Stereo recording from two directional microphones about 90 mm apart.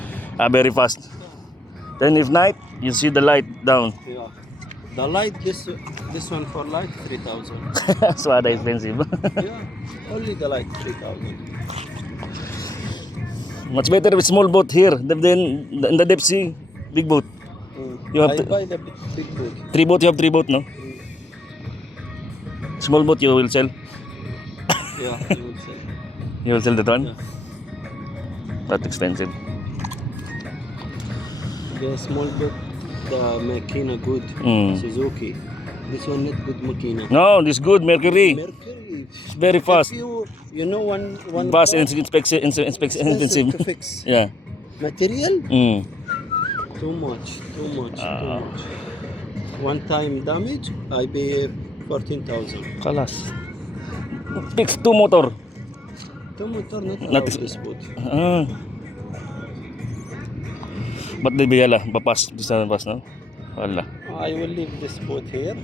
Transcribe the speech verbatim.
uh, very fast. Then if night, you see the light down. Yeah. The light, this this one for light, three thousand. So are they expensive? Yeah, only the light, three thousand. Much better with small boat here than in the deep sea, big boat. Mm. You have I buy the big, big boat. Three boat, you have three boat, no? Mm. Small boat you will sell? Yeah, you will sell. You will sell that one? Yeah. That's expensive. The small boat, the Makina good, mm. Suzuki. This one not good Makina. No, this good Mercury. Mercury. It's very fast. If you, you know one one. Fast and inspection, inspection, intensive. To fix. Yeah. Material. Mm. Too much, too much, uh. too much. One time damage, I pay fourteen thousand. Kalas. Fix two motor. Two motor, not, not this boat. Uh. But the biyala, papas, this na papas, no? Wala. I will leave this boat here.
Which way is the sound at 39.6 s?
80° left.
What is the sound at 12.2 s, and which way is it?
Mechanisms, 35° left (ahead or behind).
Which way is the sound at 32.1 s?
40° left (ahead or behind).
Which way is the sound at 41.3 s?
90° left.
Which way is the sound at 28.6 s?
40° left (ahead or behind).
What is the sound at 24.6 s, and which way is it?
Music, 70° left (ahead or behind).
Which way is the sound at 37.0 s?
90° left.